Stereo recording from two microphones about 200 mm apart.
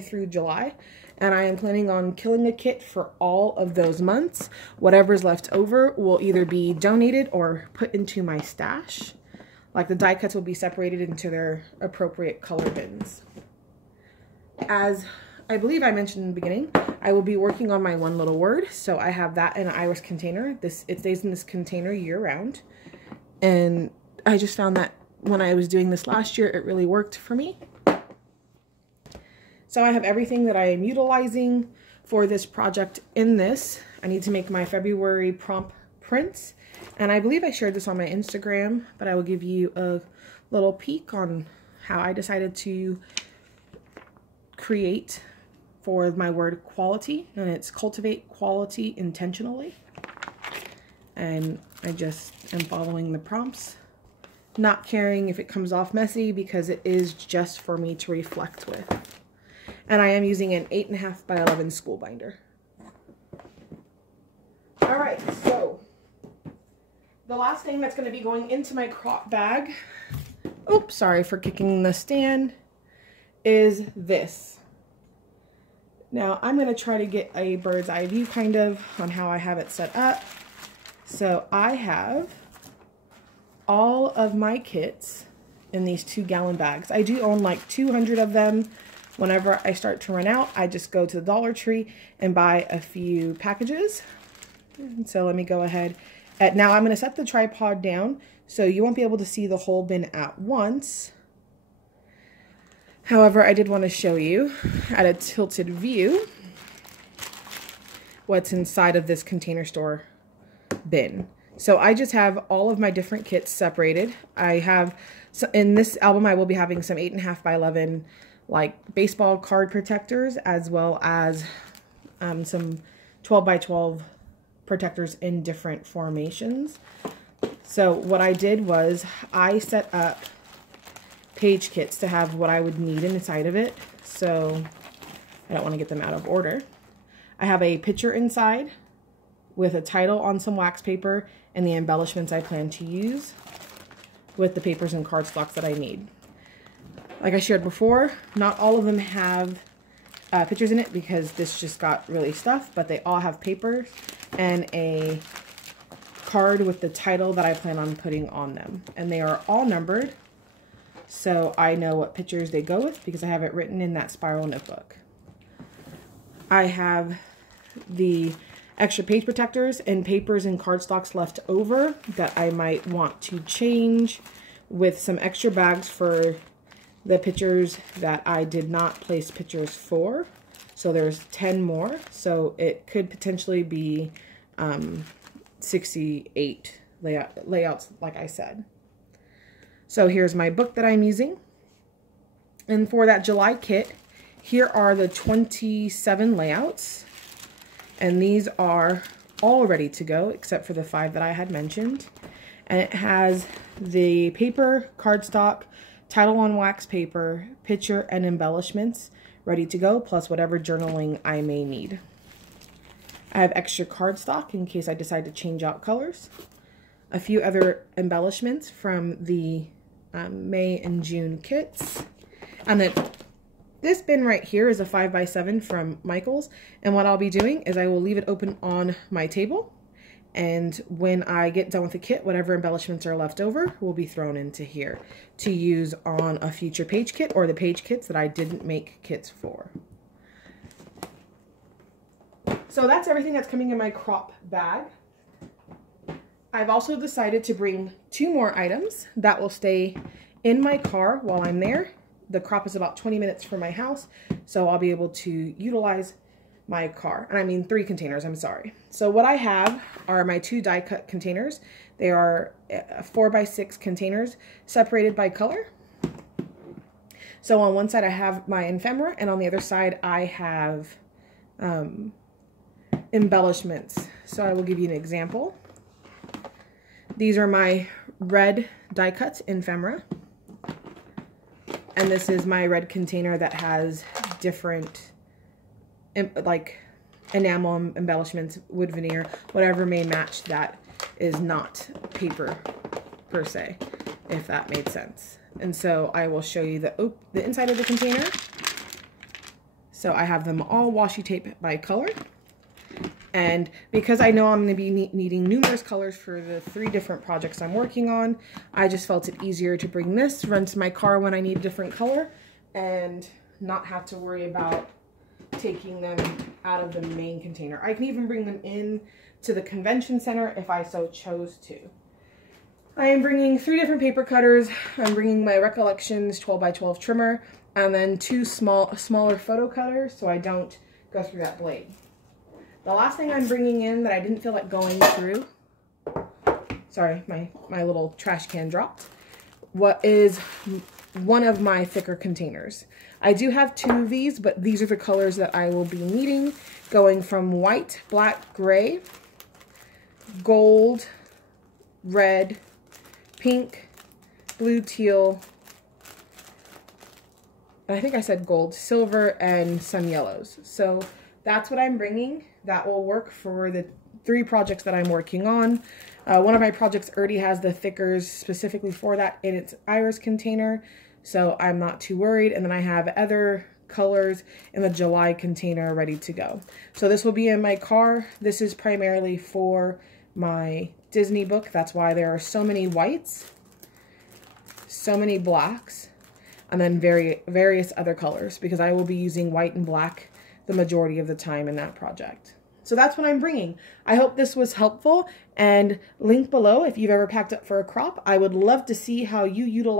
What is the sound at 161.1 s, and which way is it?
Speech, 40° right (ahead or behind).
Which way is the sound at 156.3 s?
40° right (ahead or behind).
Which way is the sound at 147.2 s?
50° right (ahead or behind).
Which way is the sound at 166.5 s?
45° right (ahead or behind).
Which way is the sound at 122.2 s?
40° right (ahead or behind).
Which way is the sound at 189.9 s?
50° right (ahead or behind).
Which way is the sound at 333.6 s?
50° left (ahead or behind).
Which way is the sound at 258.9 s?
35° right (ahead or behind).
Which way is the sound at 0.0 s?
45° right (ahead or behind).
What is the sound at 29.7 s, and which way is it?
A woman's voice, 45° right (ahead or behind).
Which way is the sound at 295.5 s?
55° right (ahead or behind).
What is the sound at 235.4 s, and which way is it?
A woman's voice, 50° right (ahead or behind).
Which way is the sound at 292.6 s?
25° right (ahead or behind).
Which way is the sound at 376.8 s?
50° left (ahead or behind).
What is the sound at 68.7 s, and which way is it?
Speech, 55° right (ahead or behind).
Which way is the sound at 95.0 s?
45° right (ahead or behind).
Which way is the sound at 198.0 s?
50° right (ahead or behind).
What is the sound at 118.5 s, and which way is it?
Speech, 60° right (ahead or behind).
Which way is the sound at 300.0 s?
45° right (ahead or behind).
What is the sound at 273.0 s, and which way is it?
Speech, 50° right (ahead or behind).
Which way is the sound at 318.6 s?
70° right (ahead or behind).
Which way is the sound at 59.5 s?
50° right (ahead or behind).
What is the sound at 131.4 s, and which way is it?
Speech, 40° right (ahead or behind).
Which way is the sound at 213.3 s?
35° right (ahead or behind).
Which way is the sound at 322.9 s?
50° left (ahead or behind).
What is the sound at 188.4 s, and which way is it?
Speech, 60° right (ahead or behind).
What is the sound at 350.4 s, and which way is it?
Speech, 50° left (ahead or behind).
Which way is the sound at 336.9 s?
50° left (ahead or behind).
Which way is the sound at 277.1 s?
50° right (ahead or behind).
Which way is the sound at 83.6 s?
40° right (ahead or behind).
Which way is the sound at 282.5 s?
45° right (ahead or behind).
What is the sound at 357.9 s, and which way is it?
Speech, 50° left (ahead or behind).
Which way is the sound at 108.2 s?
45° right (ahead or behind).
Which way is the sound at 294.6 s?
25° right (ahead or behind).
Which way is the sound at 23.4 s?
60° right (ahead or behind).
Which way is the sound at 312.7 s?
40° right (ahead or behind).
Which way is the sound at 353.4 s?
50° left (ahead or behind).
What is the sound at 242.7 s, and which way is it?
Speech, 65° right (ahead or behind).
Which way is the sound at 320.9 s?
5° left (ahead or behind).